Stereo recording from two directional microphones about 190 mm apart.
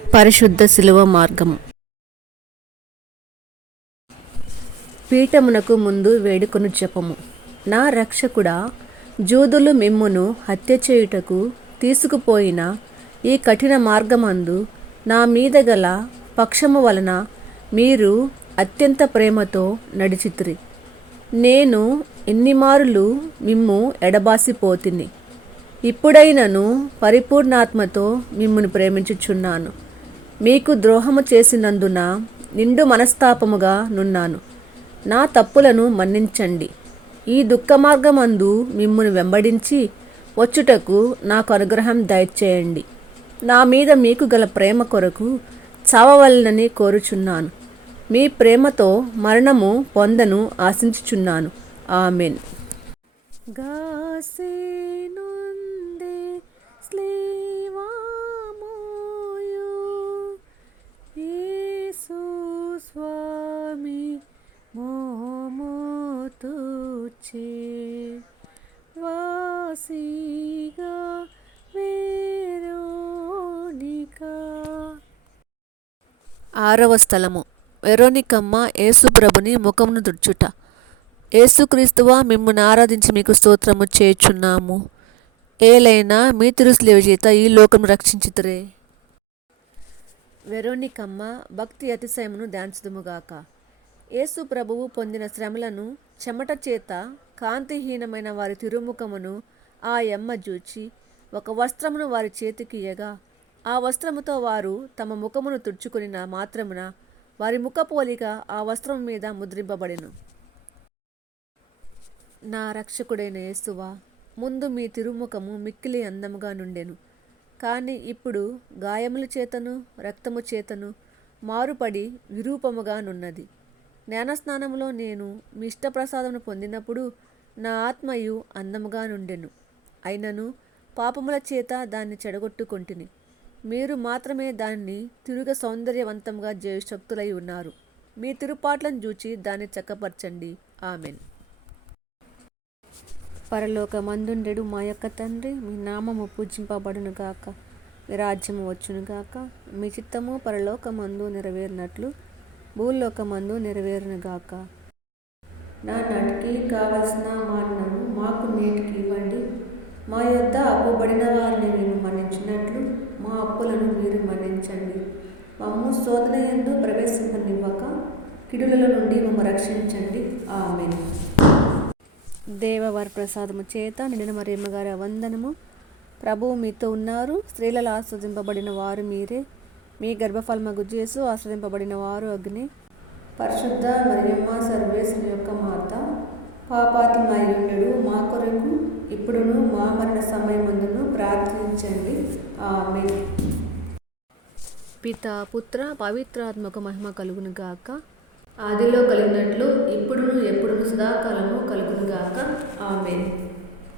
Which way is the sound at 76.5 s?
60° right (ahead or behind).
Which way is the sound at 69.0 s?
10° right (ahead or behind).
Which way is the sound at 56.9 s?
10° right (ahead or behind).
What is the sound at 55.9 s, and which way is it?
Humming, 10° right (ahead or behind).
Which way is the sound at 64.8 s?
15° right (ahead or behind).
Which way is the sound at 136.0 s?
15° right (ahead or behind).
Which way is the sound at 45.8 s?
10° right (ahead or behind).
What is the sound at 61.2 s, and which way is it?
Female singing, 10° right (ahead or behind).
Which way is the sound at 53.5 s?
10° right (ahead or behind).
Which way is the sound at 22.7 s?
10° right (ahead or behind).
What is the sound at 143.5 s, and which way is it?
A woman's voice, 10° right (ahead or behind).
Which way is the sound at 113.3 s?
15° right (ahead or behind).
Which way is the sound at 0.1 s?
40° right (ahead or behind).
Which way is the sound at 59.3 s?
10° right (ahead or behind).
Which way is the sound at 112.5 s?
20° right (ahead or behind).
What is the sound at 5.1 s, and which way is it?
Speech, 10° right (ahead or behind).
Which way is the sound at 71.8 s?
10° right (ahead or behind).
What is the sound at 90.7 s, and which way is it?
A woman's voice, 20° right (ahead or behind).